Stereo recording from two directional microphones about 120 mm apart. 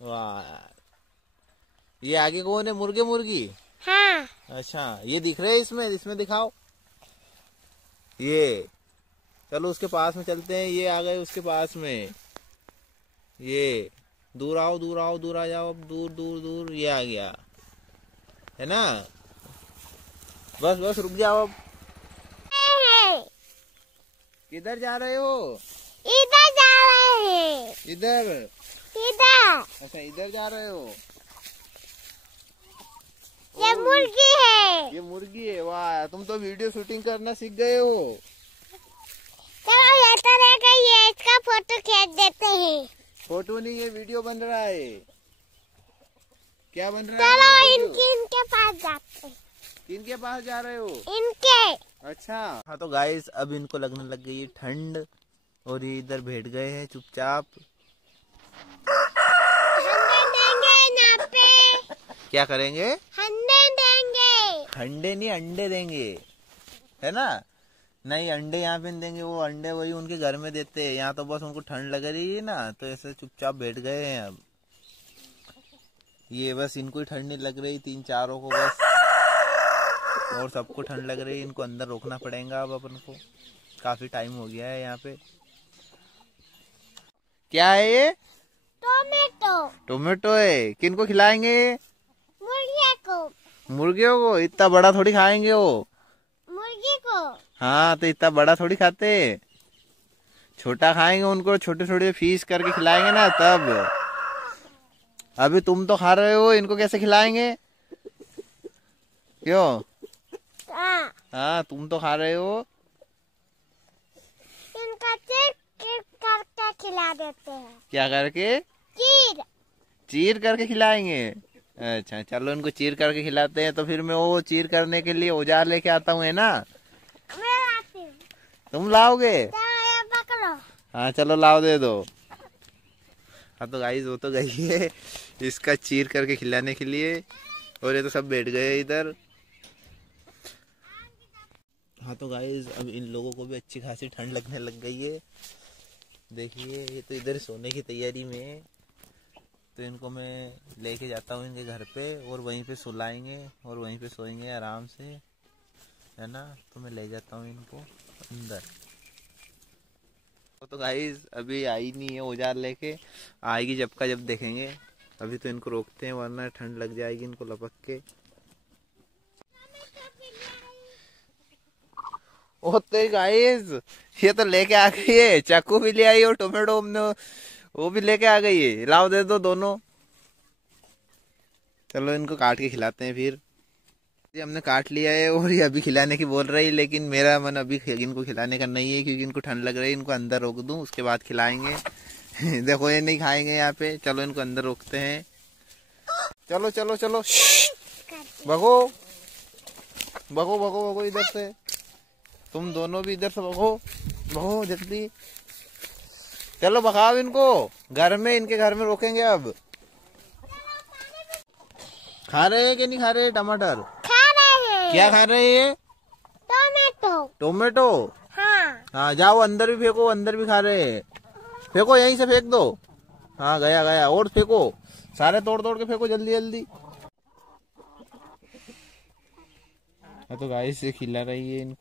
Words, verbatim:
वाह, ये आगे कौन है? मुर्गे मुर्गी? हाँ। अच्छा, ये दिख रहे हैं इसमें? इसमें दिखाओ। ये चलो उसके पास में चलते हैं। ये आ गए उसके पास में। ये दूर आओ, दूर आओ, दूर आ जाओ, दूर दूर दूर। ये आ गया है ना? बस बस रुक जाओ अब। किधर जा रहे हो? इधर जा रहे हैं। इधर इधर? अच्छा, इधर जा रहे हो। ये मुर्गी है। ये मुर्गी है। वाह, तुम तो वीडियो शूटिंग करना सीख गए हो। चलो ये तो रह गई है, इसका फोटो खींच देते हैं। फोटो नहीं, ये वीडियो बन रहा है। क्या बन रहा है? चलो इनके इनके पास जाते हैं। किनके पास जा रहे हो? इनके। अच्छा, हाँ तो गाइस अब इनको लगने लग गई ठंड और ये इधर बैठ गए हैं चुपचाप। यहाँ पे क्या करेंगे? अंडे देंगे। अंडे नहीं, अंडे देंगे, है ना? नहीं, अंडे यहाँ पे नहीं देंगे। वो अंडे वही उनके घर में देते हैं। यहाँ तो बस उनको ठंड लग रही है ना, तो ऐसे चुपचाप बैठ गए हैं। अब ये बस इनको ही ठंड नहीं लग रही, तीन चारों को बस, और सबको ठंड लग रही है। इनको अंदर रोकना पड़ेगा अब अपन को। काफी टाइम हो गया है यहाँ पे। क्या है ये? टोमेटो। टोमेटो है। किनको खिलाएंगे? मुर्गियों को। मुर्गियों को? इतना बड़ा थोड़ी खाएंगे वो। मुर्गी को? हाँ, तो इतना बड़ा थोड़ी खाते, छोटा खाएंगे। उनको छोटे छोटे पीस करके खिलाएंगे ना तब। अभी तुम तो खा रहे हो, इनको कैसे खिलाएंगे? क्यों? हाँ, हाँ तुम तो खा रहे हो। इनका चीर करके खिला देते हैं। क्या करके? चीर। चीर करके खिलाएंगे? अच्छा, चलो इनको चीर करके खिलाते हैं। तो फिर मैं वो चीर करने के लिए औजार लेके आता हूँ, है ना? मैं लाती हूँ। तुम लाओगे? पकड़ो। हाँ चलो लाओ, दे दो। हाँ तो गाइस वो तो गई है इसका चीर करके खिलाने के लिए, और ये तो सब बैठ गए इधर। हाँ तो गाइस अब इन लोगों को भी अच्छी खासी ठंड लगने लग गई है। देखिए ये तो इधर सोने की तैयारी में है। तो इनको मैं लेके जाता हूँ इनके घर पे, और वहीं पे सुलाएंगे और वहीं पे सोएंगे आराम से, है ना? तो मैं ले जाता हूँ इनको अंदर। तो गाइस अभी आई नहीं है औजार लेके, आएगी जब का जब देखेंगे। अभी तो इनको रोकते हैं वरना ठंड लग जाएगी इनको लपक के। ओते गाइस ये तो लेके आ गई है, चाकू भी ले आई और टोमेटो वो भी लेके आ गई है। लाओ दे दो दोनों। चलो इनको काट के खिलाते हैं फिर। ये हमने काट लिया है और ये अभी खिलाने की बोल रही है, लेकिन मेरा मन अभी इनको खिलाने का नहीं है क्योंकि इनको ठंड लग रही है। इनको अंदर रोक दूं उसके बाद खिलाएंगे। देखो ये नहीं खाएंगे यहाँ पे। चलो इनको अंदर रोकते हैं। चलो चलो चलो, भगो भगो भगो भगो इधर से। तुम दोनों भी इधर से भगो भगो जल्दी। चलो भगाओ इनको घर में, इनके घर में रोकेंगे अब। खा रहे हैं कि नहीं खा रहे हैं टमाटर? खा रहे हैं। क्या खा रहे हैं? टोमेटो। टोमेटो? हाँ। हाँ जाओ अंदर भी फेंको, अंदर भी खा रहे हैं। फेंको यहीं से फेंक दो। हाँ गया गया, और फेंको सारे तोड़ तोड़ के फेंको जल्दी जल्दी। तो गाइस से खिला रही है इनको।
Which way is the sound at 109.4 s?
Centre (ahead or behind).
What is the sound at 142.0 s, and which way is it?
Speech, 65° left (ahead or behind).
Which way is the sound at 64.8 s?
15° left (ahead or behind).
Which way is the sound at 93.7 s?
15° left (ahead or behind).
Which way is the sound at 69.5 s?
25° left (ahead or behind).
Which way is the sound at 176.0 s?
Centre (ahead or behind).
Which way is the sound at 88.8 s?
35° left (ahead or behind).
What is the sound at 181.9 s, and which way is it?
A man's voice, 10° left (ahead or behind).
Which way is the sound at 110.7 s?
20° left (ahead or behind).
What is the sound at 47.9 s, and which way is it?
A child's voice, 20° right (ahead or behind).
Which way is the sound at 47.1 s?
Centre (ahead or behind).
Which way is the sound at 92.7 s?
45° left (ahead or behind).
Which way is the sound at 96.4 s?
35° left (ahead or behind).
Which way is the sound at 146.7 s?
30° left (ahead or behind).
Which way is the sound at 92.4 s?
35° left (ahead or behind).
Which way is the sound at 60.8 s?
85° left.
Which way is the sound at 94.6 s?
30° left (ahead or behind).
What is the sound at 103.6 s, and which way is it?
Chicken, 15° right (ahead or behind).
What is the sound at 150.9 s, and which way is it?
Speech, 20° left (ahead or behind).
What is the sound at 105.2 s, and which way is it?
Speech, 20° left (ahead or behind).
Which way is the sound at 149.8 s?
30° left (ahead or behind).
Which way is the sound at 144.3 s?
30° left (ahead or behind).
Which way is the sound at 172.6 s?
5° left (ahead or behind).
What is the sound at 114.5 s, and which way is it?
Child singing, 15° left (ahead or behind).